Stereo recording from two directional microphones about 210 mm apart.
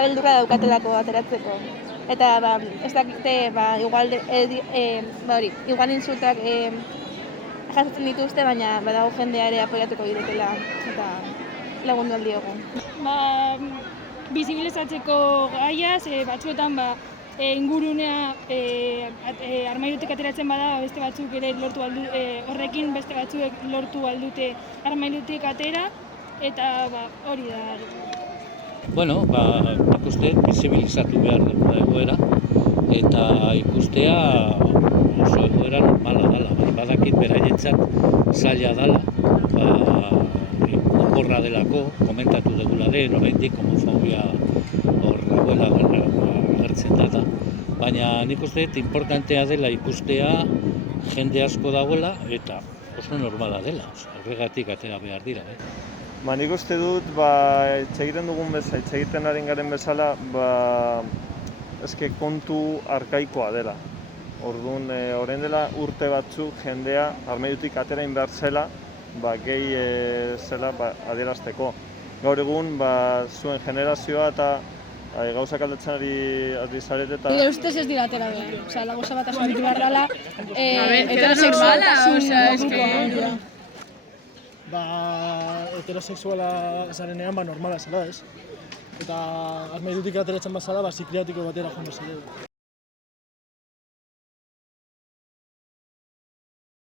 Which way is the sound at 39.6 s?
35° left (ahead or behind).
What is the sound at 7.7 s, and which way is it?
A woman's voice, 40° left (ahead or behind).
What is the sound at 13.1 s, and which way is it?
A woman's voice, 30° left (ahead or behind).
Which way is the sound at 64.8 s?
15° left (ahead or behind).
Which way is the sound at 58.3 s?
10° left (ahead or behind).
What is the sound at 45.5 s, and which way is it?
Speech, 35° left (ahead or behind).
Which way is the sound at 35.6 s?
35° left (ahead or behind).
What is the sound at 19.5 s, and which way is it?
Speech, 35° left (ahead or behind).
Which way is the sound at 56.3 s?
15° left (ahead or behind).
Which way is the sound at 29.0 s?
30° left (ahead or behind).